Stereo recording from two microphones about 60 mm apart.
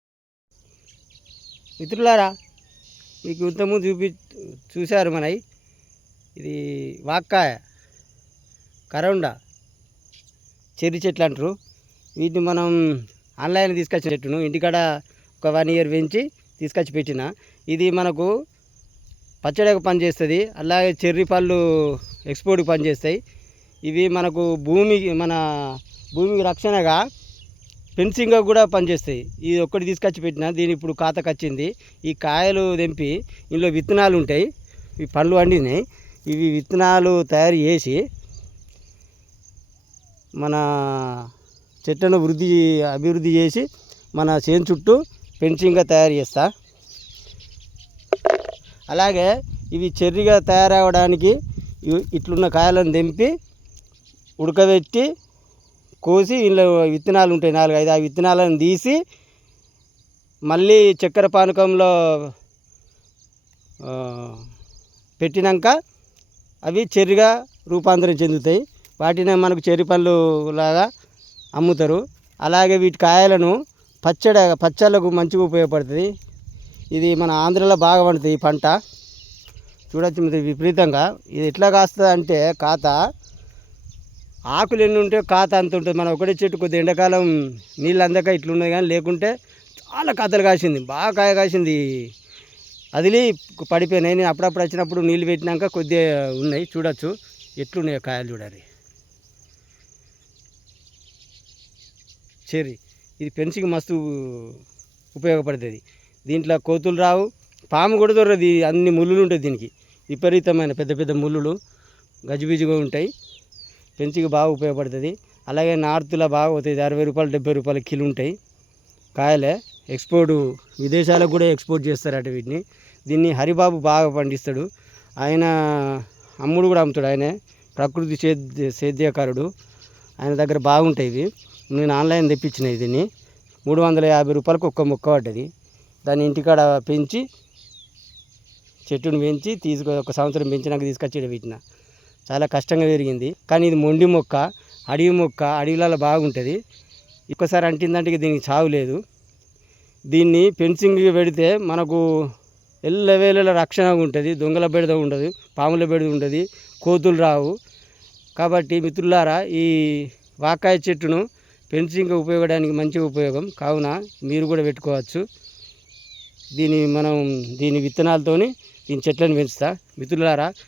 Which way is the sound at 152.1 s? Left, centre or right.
Right.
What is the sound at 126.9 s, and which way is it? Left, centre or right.
Speech, centre.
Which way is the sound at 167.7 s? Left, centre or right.
Right.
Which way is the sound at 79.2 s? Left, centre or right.
Right.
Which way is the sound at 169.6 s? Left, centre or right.
Centre.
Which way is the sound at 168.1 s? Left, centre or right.
Right.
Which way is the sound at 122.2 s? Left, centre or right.
Right.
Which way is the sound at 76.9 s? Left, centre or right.
Right.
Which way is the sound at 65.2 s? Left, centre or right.
Right.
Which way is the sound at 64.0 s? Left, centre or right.
Centre.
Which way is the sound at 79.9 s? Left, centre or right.
Right.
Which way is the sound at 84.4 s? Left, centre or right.
Right.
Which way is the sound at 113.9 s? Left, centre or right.
Right.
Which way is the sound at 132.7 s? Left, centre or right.
Right.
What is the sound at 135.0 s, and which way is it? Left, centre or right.
Speech, right.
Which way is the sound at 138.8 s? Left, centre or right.
Centre.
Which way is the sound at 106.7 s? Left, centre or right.
Centre.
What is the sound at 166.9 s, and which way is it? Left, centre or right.
Speech, right.